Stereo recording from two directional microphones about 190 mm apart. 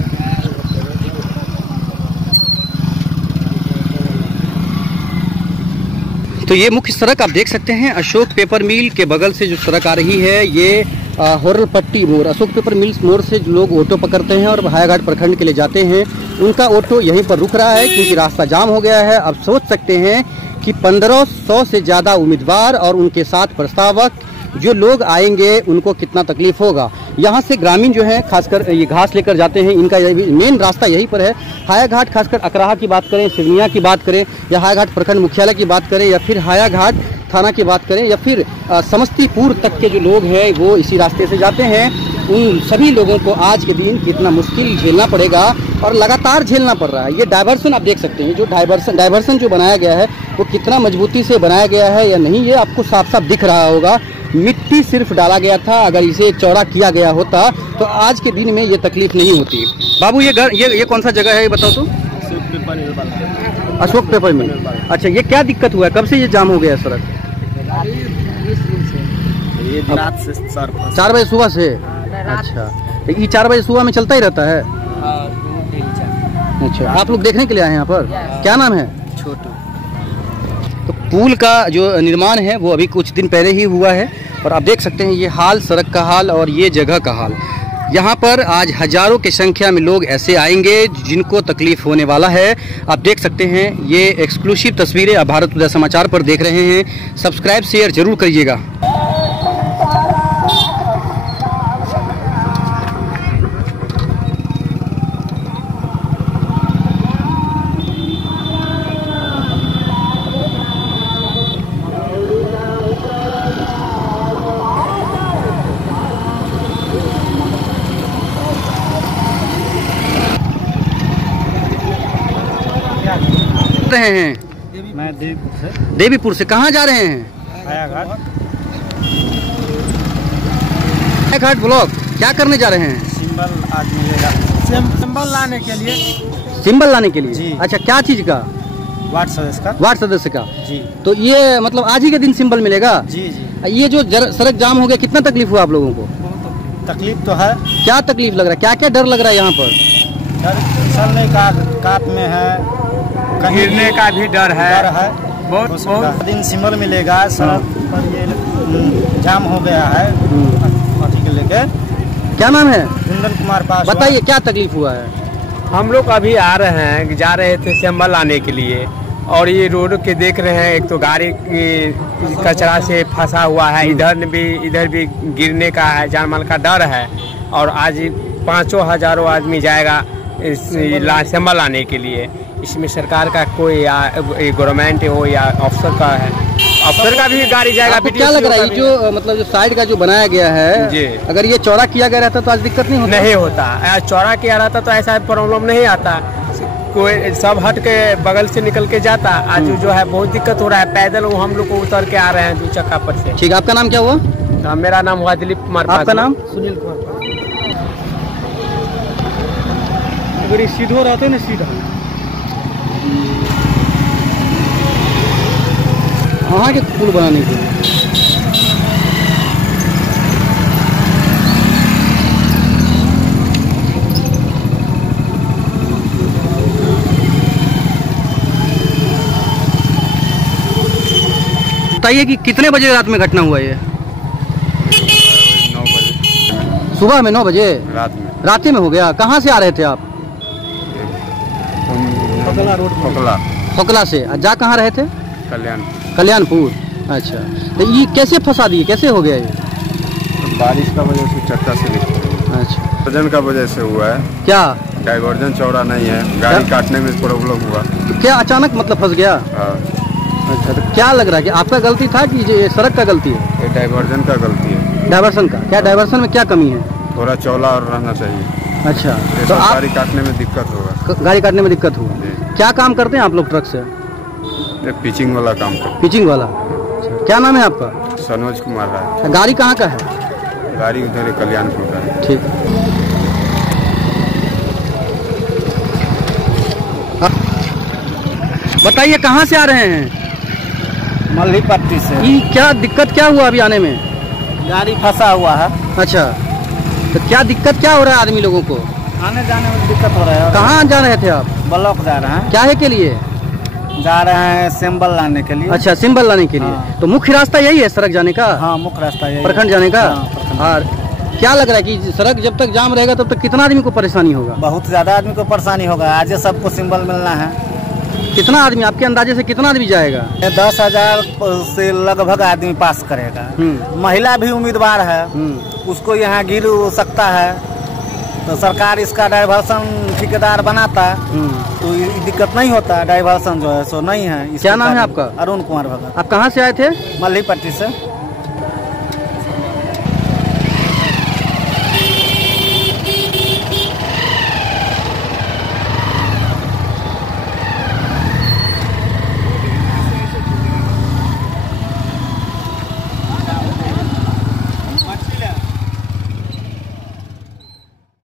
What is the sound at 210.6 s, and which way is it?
Speech, 40° right (ahead or behind).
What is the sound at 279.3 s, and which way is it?
Speech, 20° right (ahead or behind).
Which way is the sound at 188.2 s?
25° right (ahead or behind).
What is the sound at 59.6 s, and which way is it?
A man's voice, 5° right (ahead or behind).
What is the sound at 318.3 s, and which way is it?
Speech, 15° right (ahead or behind).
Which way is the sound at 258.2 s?
15° right (ahead or behind).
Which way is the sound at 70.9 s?
20° right (ahead or behind).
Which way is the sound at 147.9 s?
20° right (ahead or behind).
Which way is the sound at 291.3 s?
10° left (ahead or behind).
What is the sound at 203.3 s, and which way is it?
Speech, 15° right (ahead or behind).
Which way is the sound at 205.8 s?
10° right (ahead or behind).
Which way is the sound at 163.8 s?
20° right (ahead or behind).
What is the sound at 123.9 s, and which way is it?
Speech, centre (ahead or behind).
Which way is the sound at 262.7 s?
15° right (ahead or behind).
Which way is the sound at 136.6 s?
15° right (ahead or behind).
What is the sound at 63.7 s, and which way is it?
Speech, 20° right (ahead or behind).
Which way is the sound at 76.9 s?
20° right (ahead or behind).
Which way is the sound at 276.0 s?
15° right (ahead or behind).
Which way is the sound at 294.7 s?
5° left (ahead or behind).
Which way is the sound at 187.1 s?
10° left (ahead or behind).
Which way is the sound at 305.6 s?
10° right (ahead or behind).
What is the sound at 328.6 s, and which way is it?
Speech, 10° left (ahead or behind).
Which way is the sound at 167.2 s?
10° left (ahead or behind).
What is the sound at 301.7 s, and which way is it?
Speech, 10° left (ahead or behind).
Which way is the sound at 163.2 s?
15° left (ahead or behind).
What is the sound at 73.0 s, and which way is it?
Speech, 10° right (ahead or behind).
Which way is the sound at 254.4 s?
15° right (ahead or behind).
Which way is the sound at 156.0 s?
20° left (ahead or behind).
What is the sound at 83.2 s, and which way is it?
Speech, 15° left (ahead or behind).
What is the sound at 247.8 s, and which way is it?
Speech, 25° right (ahead or behind).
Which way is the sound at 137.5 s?
15° right (ahead or behind).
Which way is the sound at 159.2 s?
20° left (ahead or behind).